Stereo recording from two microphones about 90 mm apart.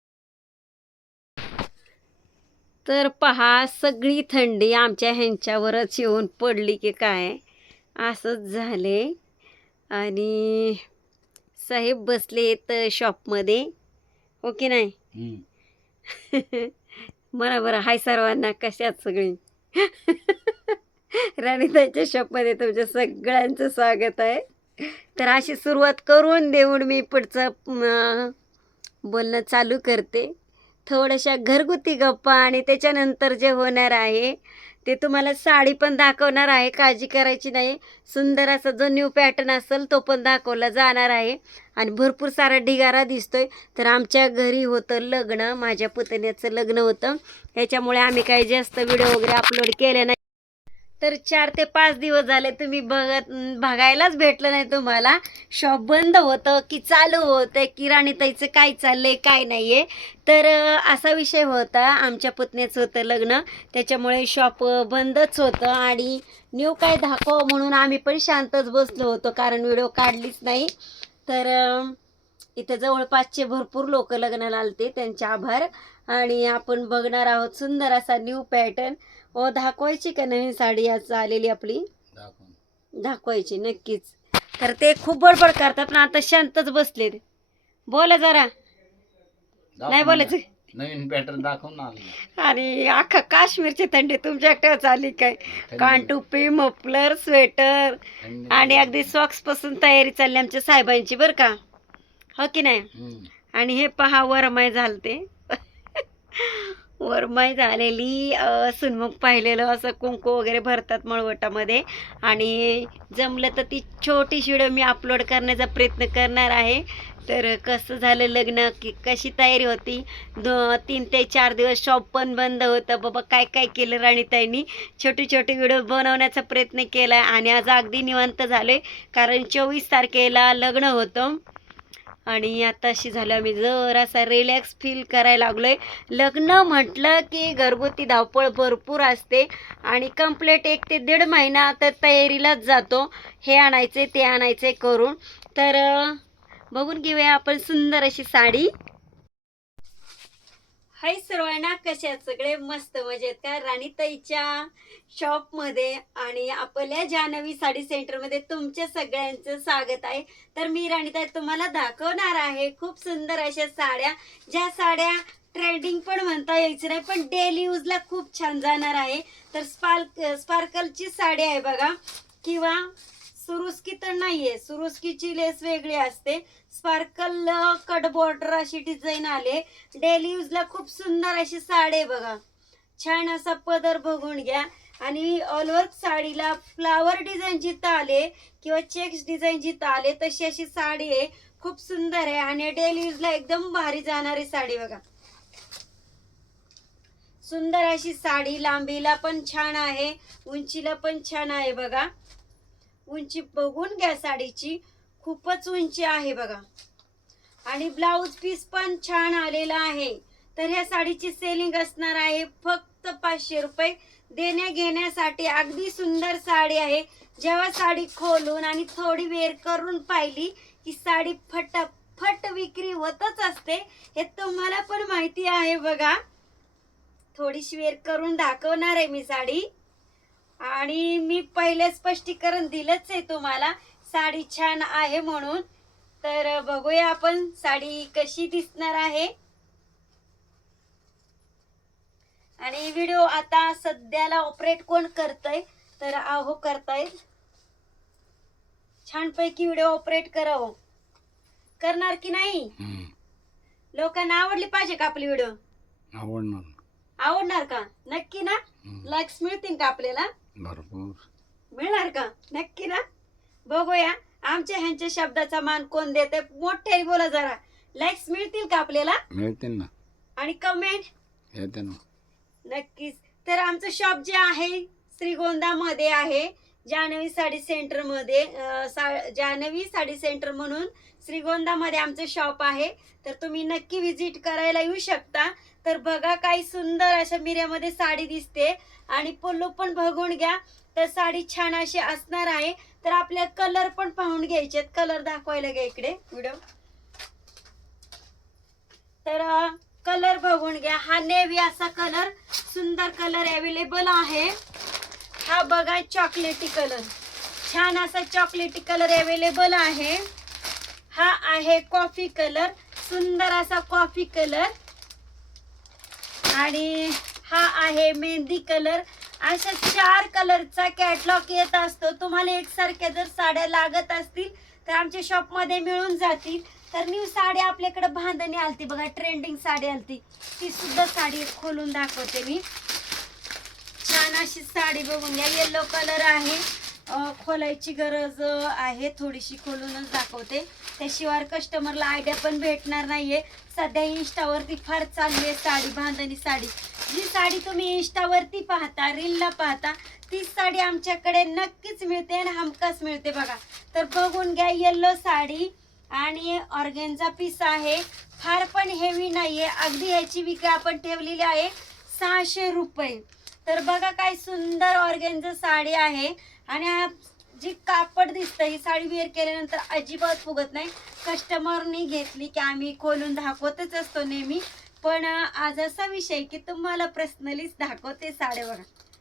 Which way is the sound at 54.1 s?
20° right (ahead or behind).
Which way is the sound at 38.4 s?
25° right (ahead or behind).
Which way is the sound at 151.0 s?
10° left (ahead or behind).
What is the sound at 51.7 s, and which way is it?
Speech, 15° right (ahead or behind).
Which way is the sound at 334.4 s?
Centre (ahead or behind).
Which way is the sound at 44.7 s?
25° right (ahead or behind).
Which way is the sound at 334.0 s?
Centre (ahead or behind).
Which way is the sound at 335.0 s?
15° right (ahead or behind).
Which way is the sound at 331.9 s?
Centre (ahead or behind).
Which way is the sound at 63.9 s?
50° right (ahead or behind).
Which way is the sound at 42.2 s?
20° right (ahead or behind).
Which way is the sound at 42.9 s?
40° right (ahead or behind).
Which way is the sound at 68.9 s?
65° right (ahead or behind).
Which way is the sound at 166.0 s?
5° right (ahead or behind).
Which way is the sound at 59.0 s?
65° right (ahead or behind).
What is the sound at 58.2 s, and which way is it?
Speech, 55° right (ahead or behind).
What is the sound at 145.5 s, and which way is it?
A woman's voice, 55° right (ahead or behind).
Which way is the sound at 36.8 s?
40° right (ahead or behind).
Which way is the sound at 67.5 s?
40° right (ahead or behind).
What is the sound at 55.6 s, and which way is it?
Speech, 55° right (ahead or behind).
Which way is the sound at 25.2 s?
15° right (ahead or behind).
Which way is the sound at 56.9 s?
50° right (ahead or behind).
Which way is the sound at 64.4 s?
70° right (ahead or behind).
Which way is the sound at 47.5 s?
15° right (ahead or behind).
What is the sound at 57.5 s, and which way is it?
Speech, 30° right (ahead or behind).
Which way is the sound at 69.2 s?
45° right (ahead or behind).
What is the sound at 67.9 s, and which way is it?
Speech, 30° right (ahead or behind).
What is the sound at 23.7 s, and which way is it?
Speech, 10° left (ahead or behind).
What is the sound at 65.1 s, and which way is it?
Speech, 40° right (ahead or behind).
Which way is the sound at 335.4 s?
Centre (ahead or behind).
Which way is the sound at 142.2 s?
55° right (ahead or behind).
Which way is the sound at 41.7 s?
40° right (ahead or behind).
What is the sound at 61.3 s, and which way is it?
Speech, 30° right (ahead or behind).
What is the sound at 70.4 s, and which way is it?
Speech, 60° right (ahead or behind).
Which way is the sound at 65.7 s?
60° right (ahead or behind).